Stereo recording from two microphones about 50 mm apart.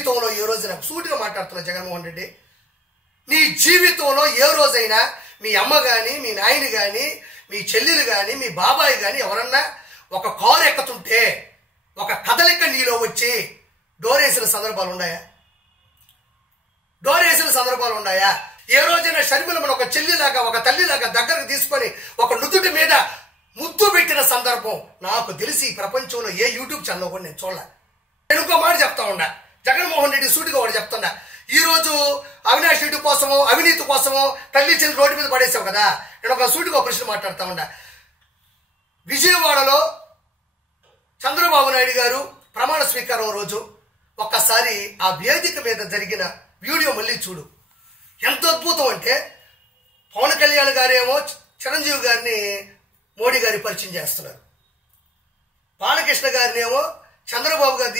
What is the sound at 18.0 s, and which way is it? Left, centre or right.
A woman's voice, centre.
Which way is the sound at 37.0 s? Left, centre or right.
Right.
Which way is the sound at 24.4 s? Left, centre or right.
Left.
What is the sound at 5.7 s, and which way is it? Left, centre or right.
A woman's voice, left.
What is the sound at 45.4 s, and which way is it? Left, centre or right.
Speech, centre.